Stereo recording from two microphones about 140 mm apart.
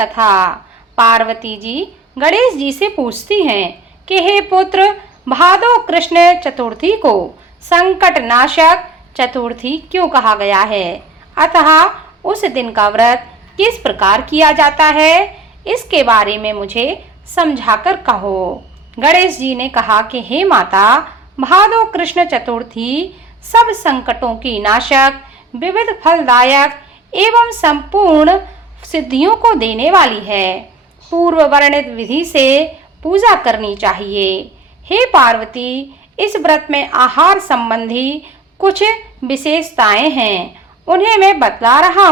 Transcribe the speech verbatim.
था। पार्वती जी गणेश जी से पूछती हैं कि हे पुत्र, भादो कृष्ण चतुर्थी को संकट नाशक चतुर्थी क्यों कहा गया है, अतः उस दिन का व्रत किस प्रकार किया जाता है, इसके बारे में मुझे समझाकर कहो। गणेश जी ने कहा कि हे माता, भादो कृष्ण चतुर्थी सब संकटों की नाशक, विविध फलदायक एवं संपूर्ण सिद्धियों को देने वाली है। पूर्व वर्णित विधि से पूजा करनी चाहिए। हे पार्वती, इस व्रत में आहार संबंधी कुछ विशेषताएं हैं, उन्हें मैं बतला रहा हूँ।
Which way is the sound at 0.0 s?
15° right (ahead or behind).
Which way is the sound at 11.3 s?
15° right (ahead or behind).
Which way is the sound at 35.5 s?
10° right (ahead or behind).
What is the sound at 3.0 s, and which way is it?
Speech, 10° right (ahead or behind).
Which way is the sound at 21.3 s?
15° right (ahead or behind).